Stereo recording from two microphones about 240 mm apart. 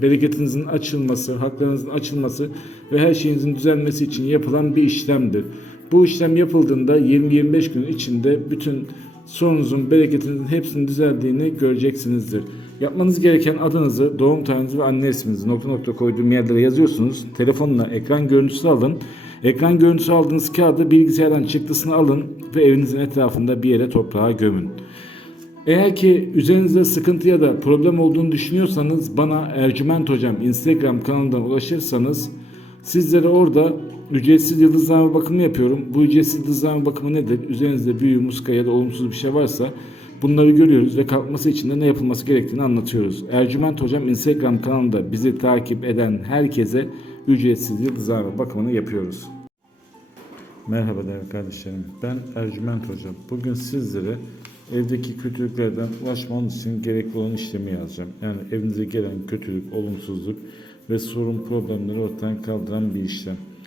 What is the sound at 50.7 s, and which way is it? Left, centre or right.
A man's voice, centre.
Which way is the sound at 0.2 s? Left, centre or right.
Left.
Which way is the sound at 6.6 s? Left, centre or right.
Left.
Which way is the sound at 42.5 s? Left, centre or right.
Left.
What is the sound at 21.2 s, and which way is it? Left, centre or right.
A man's voice, left.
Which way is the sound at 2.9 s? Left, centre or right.
Left.